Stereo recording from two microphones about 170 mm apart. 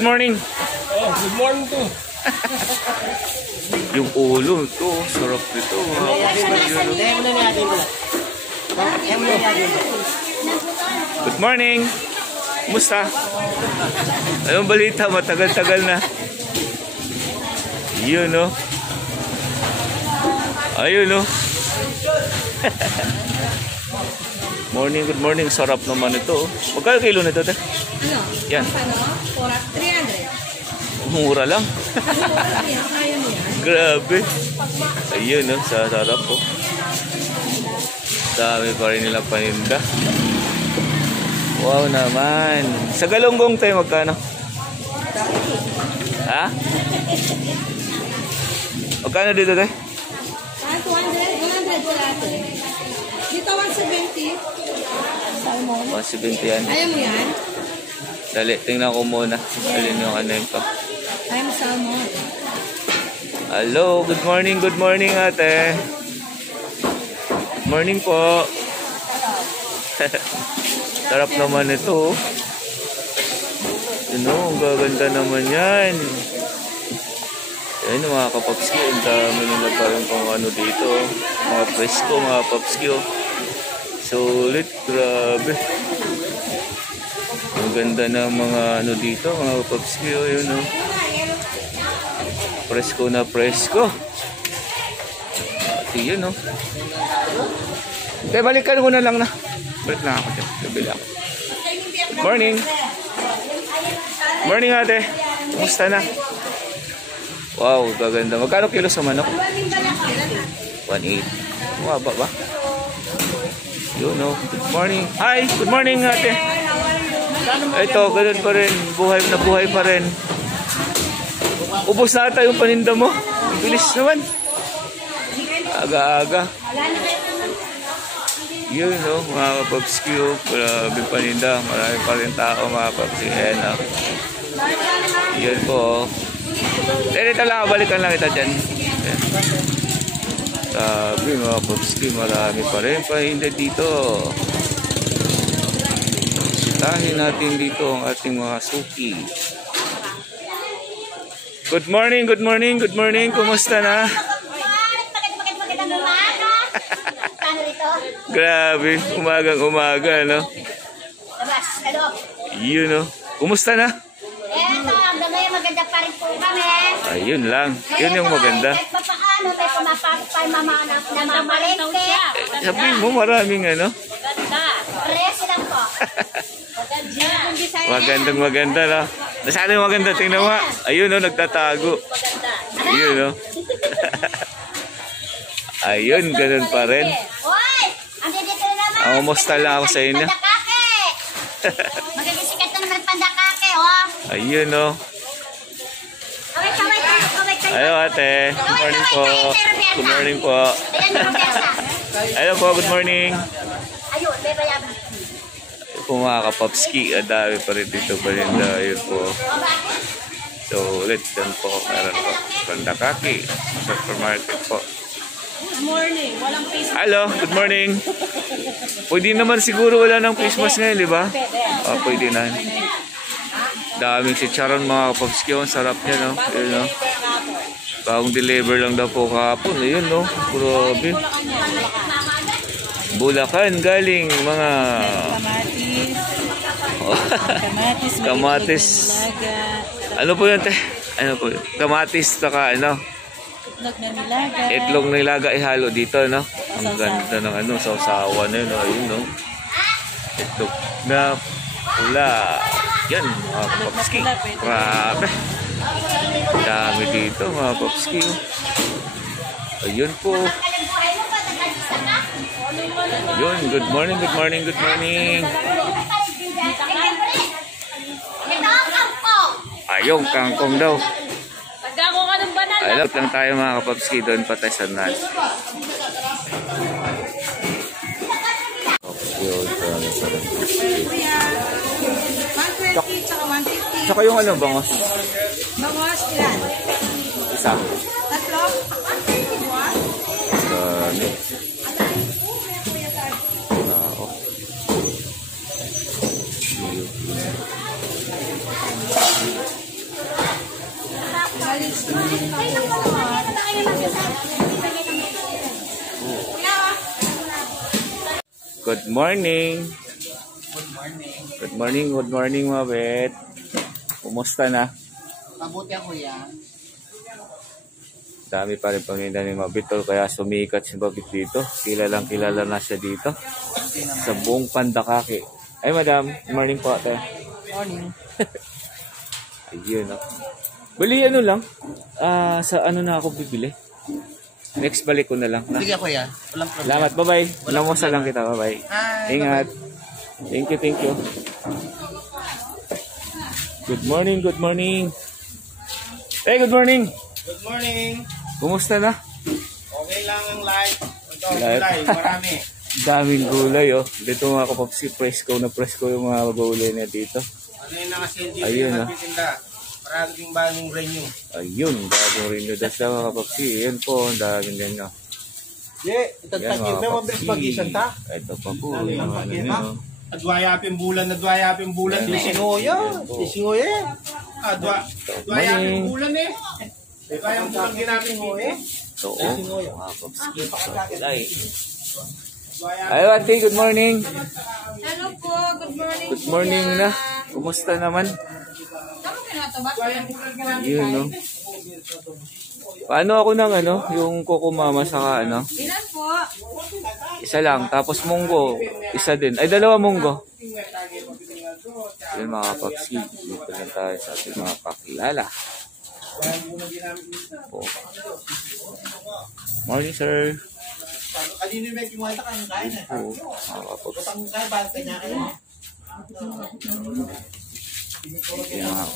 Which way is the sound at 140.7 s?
10° right (ahead or behind).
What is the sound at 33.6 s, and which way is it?
Speech, centre (ahead or behind).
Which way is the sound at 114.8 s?
10° right (ahead or behind).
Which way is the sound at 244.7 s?
5° right (ahead or behind).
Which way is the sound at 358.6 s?
20° right (ahead or behind).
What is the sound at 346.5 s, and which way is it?
Speech, 30° right (ahead or behind).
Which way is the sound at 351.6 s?
20° right (ahead or behind).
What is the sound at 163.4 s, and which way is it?
Speech, 10° right (ahead or behind).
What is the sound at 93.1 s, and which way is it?
Speech, centre (ahead or behind).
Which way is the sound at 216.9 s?
Centre (ahead or behind).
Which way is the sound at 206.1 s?
5° right (ahead or behind).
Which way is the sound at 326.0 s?
25° right (ahead or behind).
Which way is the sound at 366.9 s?
10° right (ahead or behind).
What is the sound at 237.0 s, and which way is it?
Speech, centre (ahead or behind).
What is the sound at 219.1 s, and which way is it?
Speech, 5° right (ahead or behind).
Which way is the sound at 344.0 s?
25° right (ahead or behind).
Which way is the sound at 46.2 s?
10° right (ahead or behind).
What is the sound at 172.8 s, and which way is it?
Speech, centre (ahead or behind).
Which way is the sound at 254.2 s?
Centre (ahead or behind).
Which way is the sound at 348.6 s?
15° right (ahead or behind).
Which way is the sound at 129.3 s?
5° right (ahead or behind).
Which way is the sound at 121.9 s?
20° right (ahead or behind).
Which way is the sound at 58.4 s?
5° right (ahead or behind).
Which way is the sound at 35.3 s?
5° left (ahead or behind).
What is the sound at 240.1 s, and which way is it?
Speech, centre (ahead or behind).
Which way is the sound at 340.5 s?
40° right (ahead or behind).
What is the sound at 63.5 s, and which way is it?
Speech, 5° right (ahead or behind).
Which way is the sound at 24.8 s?
10° right (ahead or behind).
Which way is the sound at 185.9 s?
10° right (ahead or behind).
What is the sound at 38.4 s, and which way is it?
Speech, centre (ahead or behind).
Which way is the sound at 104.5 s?
15° right (ahead or behind).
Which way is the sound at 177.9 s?
5° right (ahead or behind).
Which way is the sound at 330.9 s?
20° right (ahead or behind).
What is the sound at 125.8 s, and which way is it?
Speech, 15° right (ahead or behind).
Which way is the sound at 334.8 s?
55° right (ahead or behind).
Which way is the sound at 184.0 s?
5° right (ahead or behind).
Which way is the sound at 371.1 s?
20° right (ahead or behind).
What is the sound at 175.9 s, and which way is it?
Speech, 5° right (ahead or behind).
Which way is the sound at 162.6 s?
10° right (ahead or behind).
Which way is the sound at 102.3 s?
20° right (ahead or behind).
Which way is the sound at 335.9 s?
Centre (ahead or behind).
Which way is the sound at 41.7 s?
20° right (ahead or behind).